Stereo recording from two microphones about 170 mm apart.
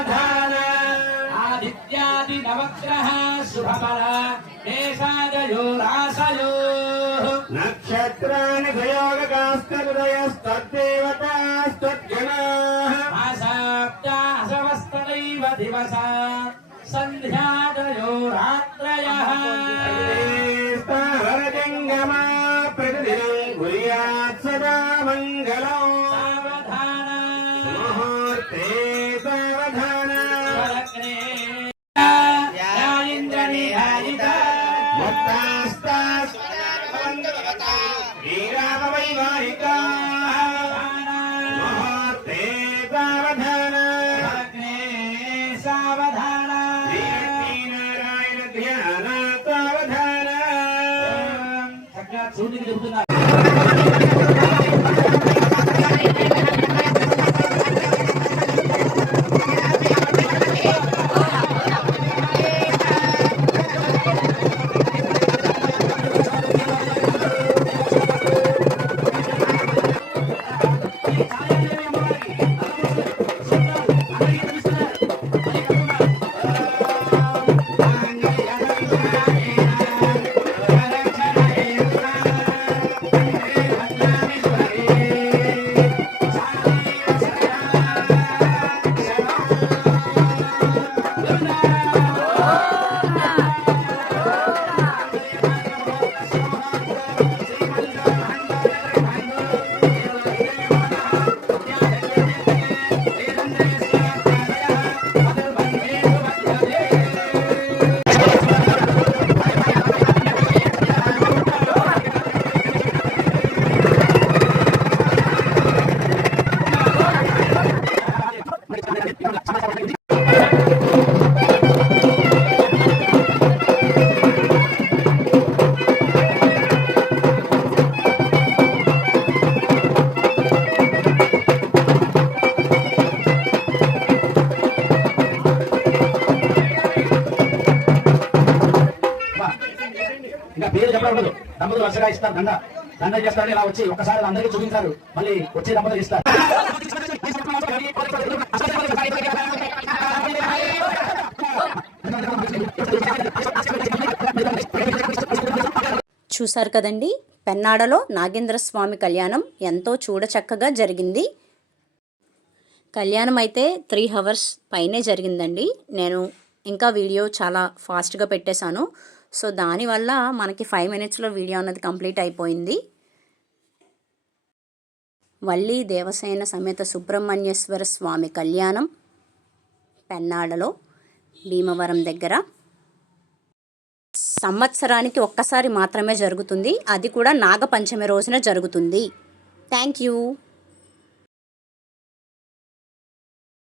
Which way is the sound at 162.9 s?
25° right (ahead or behind).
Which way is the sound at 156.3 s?
20° right (ahead or behind).